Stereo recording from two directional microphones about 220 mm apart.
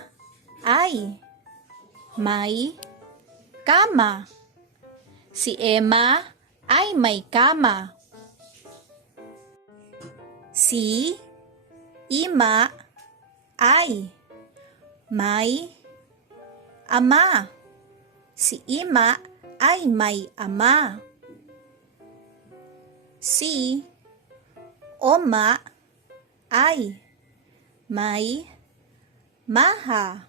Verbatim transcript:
ay may kama. Si Emma ay may kama. Si Ima ay may ama. Si Ima ay may ama. Si Oma ay may maha.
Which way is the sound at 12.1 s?
20° right (ahead or behind).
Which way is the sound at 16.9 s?
25° right (ahead or behind).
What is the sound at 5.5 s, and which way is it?
A woman's voice, 25° right (ahead or behind).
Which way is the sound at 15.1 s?
25° right (ahead or behind).